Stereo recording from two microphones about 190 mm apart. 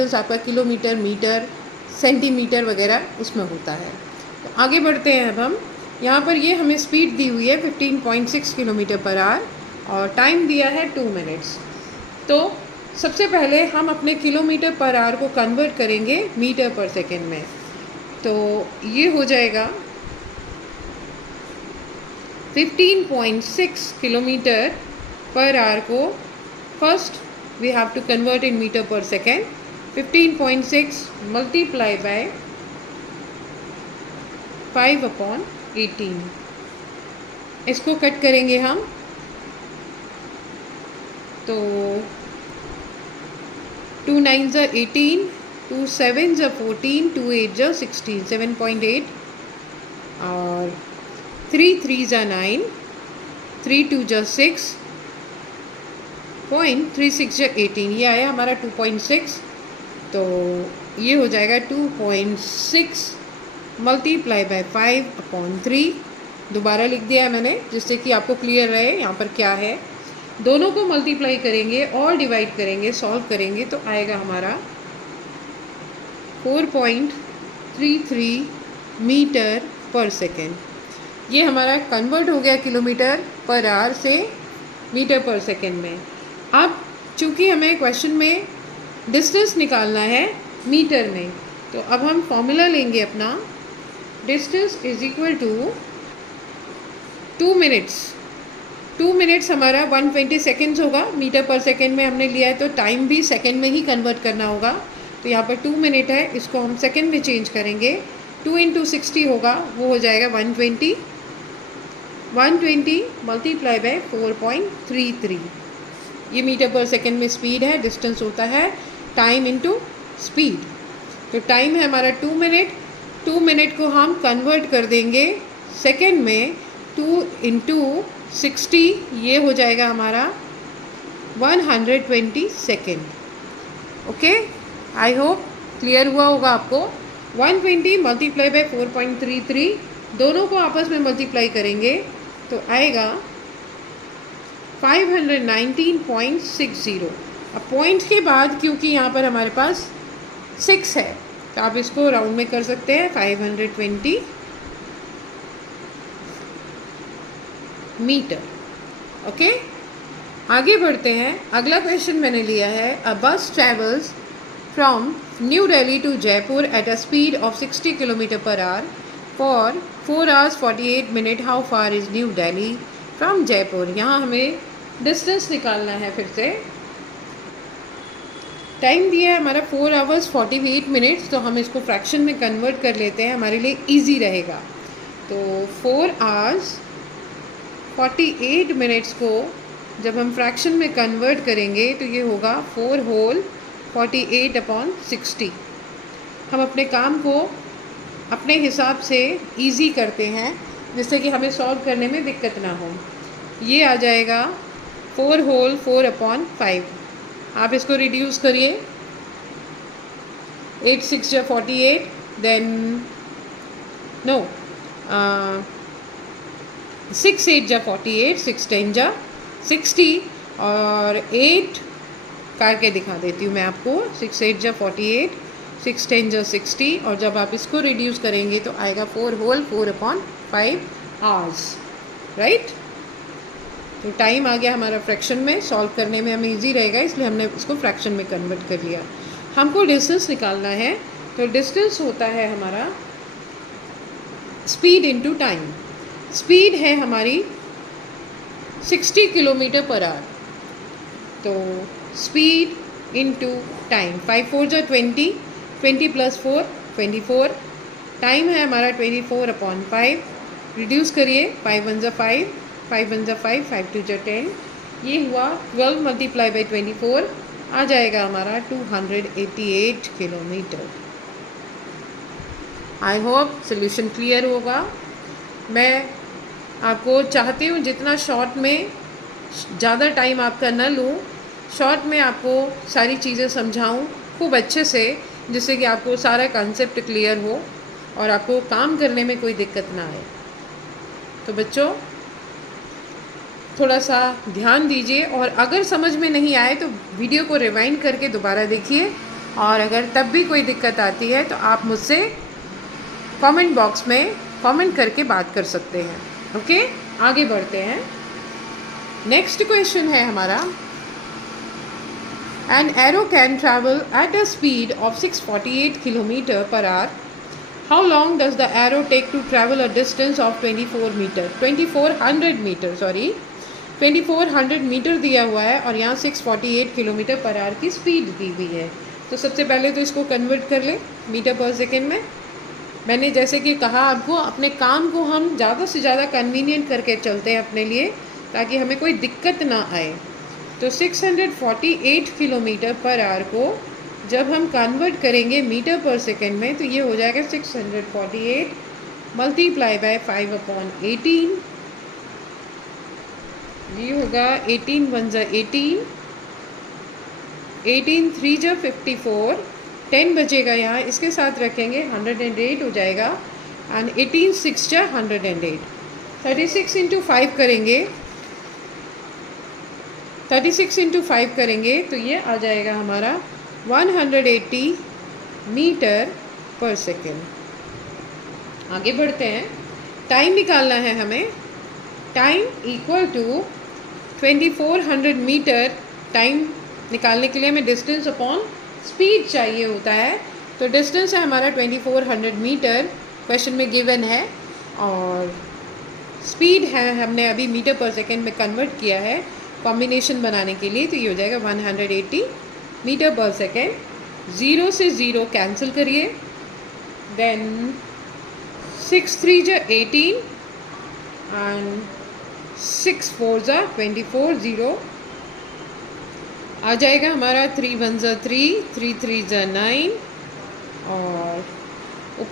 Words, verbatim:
आपका kilometre, metre, centimetre वगैरह उसमें होता है। तो आगे बढ़ते हैं अब हम। यहाँ पर ये हमें स्पीड दी हुई है fifteen point six kilometre per hour और टाइम दिया है टू मिनट्स। तो सबसे पहले हम अपने किलोमीटर पर आवर को कन्वर्ट करेंगे मीटर पर सेकेंड में। तो ये हो जाएगा fifteen point six kilometre per hour को first we have to convert in metre पर second. Fifteen point six multiply by five upon eighteen, इसको कट करेंगे हम। तो टू नाइन ज़ा एटीन, टू सेवन ज़ा फोर्टीन, टू एट ज़ा sixteen, seven point eight और थ्री थ्री ज़ा नाइन, थ्री टू ज़ा सिक्स, पॉइंट थ्री सिक्स ज़ा एटीन, ये आया हमारा टू पॉइंट सिक्स। तो ये हो जाएगा two point six multiply by five upon three. दोबारा लिख दिया है मैंने जिससे कि आपको क्लियर रहे यहाँ पर क्या है। दोनों को मल्टीप्लाई करेंगे और डिवाइड करेंगे, सॉल्व करेंगे तो आएगा हमारा four point three three metre पर सेकेंड। ये हमारा कन्वर्ट हो गया किलोमीटर पर आवर से मीटर पर सेकेंड में। अब चूँकि हमें क्वेश्चन में डिस्टेंस निकालना है मीटर में, तो अब हम फॉर्मूला लेंगे अपना। Distance is equal to two minutes. Two minutes हमारा वन ट्वेंटी सेकेंड्स होगा, मीटर पर सेकेंड में हमने लिया है तो टाइम भी सेकेंड में ही कन्वर्ट करना होगा। तो यहाँ पर टू मिनट है, इसको हम सेकेंड में चेंज करेंगे। टू इंटू सिक्सटी होगा, वो हो जाएगा one twenty. One twenty multiply by four point three three, ये मीटर पर सेकेंड में स्पीड है। डिस्टेंस होता है टाइम इंटू स्पीड। तो टाइम है हमारा टू मिनट। टू मिनट को हम कन्वर्ट कर देंगे सेकेंड में। टू इंटू सिक्सटी, ये हो जाएगा हमारा one hundred twenty second. Okay, I hope clear हुआ होगा आपको। One twenty multiply by four point three three, दोनों को आपस में मल्टीप्लाई करेंगे तो आएगा five hundred nineteen point six zero. अब पॉइंट के बाद क्योंकि यहाँ पर हमारे पास सिक्स है तो आप इसको राउंड में कर सकते हैं, five hundred twenty metre. Okay, आगे बढ़ते हैं। अगला क्वेश्चन मैंने लिया है, अ बस travels from new Delhi to Jaipur at a speed of sixty kilometre per hour for four hours forty eight minute. How far is new Delhi from Jaipur? यहाँ हमें डिस्टेंस निकालना है। फिर से टाइम दिया है हमारा four hours forty eight minutes, तो हम इसको फ्रैक्शन में कन्वर्ट कर लेते हैं, हमारे लिए इजी रहेगा। तो four hours forty eight minutes को जब हम फ्रैक्शन में कन्वर्ट करेंगे तो ये होगा four whole forty eight upon sixty. हम अपने काम को अपने हिसाब से इजी करते हैं जिससे कि हमें सॉल्व करने में दिक्कत ना हो। ये आ जाएगा four whole four upon five. आप इसको रिड्यूस करिए, एट सिक्स या forty eight, then no six eight जा फोर्टी एट, सिक्स टेन जा सिक्सटी और एट करके दिखा देती हूँ मैं आपको। सिक्स एट जा फोर्टी एट, सिक्स टेन जा सिक्सटी और जब आप इसको रिड्यूस करेंगे तो आएगा four whole four upon five hours, right. तो टाइम आ गया हमारा फ्रैक्शन में, सॉल्व करने में हमें इजी रहेगा इसलिए हमने इसको फ्रैक्शन में कन्वर्ट कर लिया। हमको डिस्टेंस निकालना है, तो डिस्टेंस होता है हमारा स्पीड इनटू टाइम। स्पीड है हमारी सिक्सटी किलोमीटर पर आवर, तो speed into time, five four जा twenty, twenty plus four twenty four, time है हमारा twenty four upon five, reduce करिए, फाइव वन जा फाइव, फाइव वन जा फाइव, फाइव टू जा टेन, ये हुआ twelve multiply by twenty four, आ जाएगा हमारा two hundred eighty eight kilometre. I hope solution clear होगा। मैं आपको चाहती हूँ जितना शॉर्ट में, ज़्यादा टाइम आपका न लूँ, शॉर्ट में आपको सारी चीज़ें समझाऊँ खूब अच्छे से, जिससे कि आपको सारा कॉन्सेप्ट क्लियर हो और आपको काम करने में कोई दिक्कत ना आए। तो बच्चों थोड़ा सा ध्यान दीजिए और अगर समझ में नहीं आए तो वीडियो को रिवाइंड करके दोबारा देखिए, और अगर तब भी कोई दिक्कत आती है तो आप मुझसे कमेंट बॉक्स में कमेंट करके बात कर सकते हैं। ओके, आगे बढ़ते हैं। नेक्स्ट क्वेश्चन है हमारा, an arrow can travel at a speed of six forty eight kilometre per hour, how long does the arrow take to travel a distance of twenty four metre, twenty four hundred metre sorry twenty four hundred metre दिया हुआ है और यहाँ six forty eight kilometre per hour की speed दी हुई है। तो सबसे पहले तो इसको कन्वर्ट कर ले मीटर पर सेकेंड में। मैंने जैसे कि कहा आपको, अपने काम को हम ज़्यादा से ज़्यादा कन्वीनियंट करके चलते हैं अपने लिए, ताकि हमें कोई दिक्कत ना आए। तो six forty eight kilometre per hour को जब हम कन्वर्ट करेंगे मीटर पर सेकेंड में तो ये हो जाएगा six forty eight multiply by five upon eighteen, ये होगा एटीन वन जा एटीन, एटीन थ्री जा फिफ्टी फोर, टेन बचेगा यहाँ, इसके साथ रखेंगे हंड्रेड एंड एट हो जाएगा, एंड एटीन सिक्स जा hundred and eight, thirty six into five करेंगे, थर्टी सिक्स इंटू फाइव करेंगे तो ये आ जाएगा हमारा वन हंड्रेड एटी मीटर पर सेकेंड। आगे बढ़ते हैं। टाइम निकालना है हमें, time equal to twenty four hundred metre, time निकालने के लिए हमें डिस्टेंस अपॉन स्पीड चाहिए होता है। तो डिस्टेंस है हमारा twenty four hundred metre, question में गिवन है, और स्पीड है हमने अभी मीटर पर सेकेंड में कन्वर्ट किया है कॉम्बिनेशन बनाने के लिए, तो ये हो जाएगा वन हंड्रेड एटी मीटर पर सेकेंड। ज़ीरो से ज़ीरो कैंसिल करिए, देन सिक्स थ्री जा एटीन एंड सिक्स फोर जा ट्वेंटी फोर, ज़ीरो आ जाएगा हमारा, थ्री वन जा थ्री, थ्री थ्री जा नाइन और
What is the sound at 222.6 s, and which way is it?
A woman's voice, 35° left (ahead or behind).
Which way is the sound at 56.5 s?
40° left (ahead or behind).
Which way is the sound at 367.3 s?
35° left (ahead or behind).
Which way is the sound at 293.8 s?
25° left (ahead or behind).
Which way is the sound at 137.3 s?
35° left (ahead or behind).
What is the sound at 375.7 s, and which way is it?
A woman's voice, 40° left (ahead or behind).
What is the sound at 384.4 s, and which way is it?
A woman's voice, 35° left (ahead or behind).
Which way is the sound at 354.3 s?
40° left (ahead or behind).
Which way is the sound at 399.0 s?
30° left (ahead or behind).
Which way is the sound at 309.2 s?
30° left (ahead or behind).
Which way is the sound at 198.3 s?
50° left (ahead or behind).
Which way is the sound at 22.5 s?
45° left (ahead or behind).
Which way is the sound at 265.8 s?
35° left (ahead or behind).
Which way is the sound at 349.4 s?
35° left (ahead or behind).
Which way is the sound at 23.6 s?
45° left (ahead or behind).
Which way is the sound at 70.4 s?
45° left (ahead or behind).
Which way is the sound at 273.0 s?
15° left (ahead or behind).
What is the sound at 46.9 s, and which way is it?
Speech, 40° left (ahead or behind).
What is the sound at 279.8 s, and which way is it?
A woman's voice, 20° left (ahead or behind).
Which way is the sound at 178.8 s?
40° left (ahead or behind).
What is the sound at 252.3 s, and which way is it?
A woman's voice, 45° left (ahead or behind).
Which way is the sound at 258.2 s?
40° left (ahead or behind).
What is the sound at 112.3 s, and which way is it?
A woman's voice, 45° left (ahead or behind).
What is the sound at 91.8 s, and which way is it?
A woman's voice, 45° left (ahead or behind).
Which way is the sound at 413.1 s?
40° left (ahead or behind).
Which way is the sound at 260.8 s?
35° left (ahead or behind).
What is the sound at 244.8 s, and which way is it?
A woman's voice, 30° left (ahead or behind).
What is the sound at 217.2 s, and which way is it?
A woman's voice, 30° left (ahead or behind).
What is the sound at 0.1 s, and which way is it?
A woman's voice, 25° left (ahead or behind).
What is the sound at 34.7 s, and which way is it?
A woman's voice, 40° left (ahead or behind).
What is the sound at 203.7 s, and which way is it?
A woman's voice, 40° left (ahead or behind).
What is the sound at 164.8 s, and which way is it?
A woman's voice, 15° left (ahead or behind).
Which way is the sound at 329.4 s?
35° left (ahead or behind).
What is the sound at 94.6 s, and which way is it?
A woman's voice, 55° left (ahead or behind).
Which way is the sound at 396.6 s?
30° left (ahead or behind).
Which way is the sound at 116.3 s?
35° left (ahead or behind).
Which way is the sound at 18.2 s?
50° left (ahead or behind).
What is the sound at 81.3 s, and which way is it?
A woman's voice, 25° left (ahead or behind).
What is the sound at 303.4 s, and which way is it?
A woman's voice, 15° left (ahead or behind).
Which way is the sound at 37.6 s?
35° left (ahead or behind).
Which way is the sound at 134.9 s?
10° left (ahead or behind).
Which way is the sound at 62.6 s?
30° left (ahead or behind).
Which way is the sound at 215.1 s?
30° left (ahead or behind).